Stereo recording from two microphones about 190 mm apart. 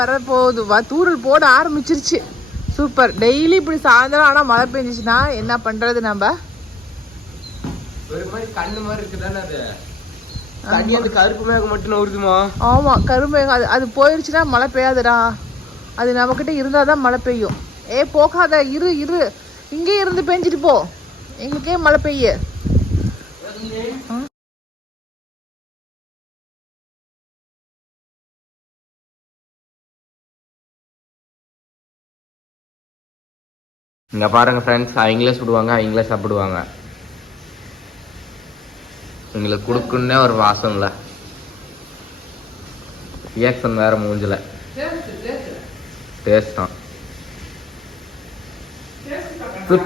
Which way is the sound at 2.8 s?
15° right (ahead or behind).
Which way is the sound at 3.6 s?
5° right (ahead or behind).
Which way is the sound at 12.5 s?
15° right (ahead or behind).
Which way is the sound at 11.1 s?
20° left (ahead or behind).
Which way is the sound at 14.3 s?
20° right (ahead or behind).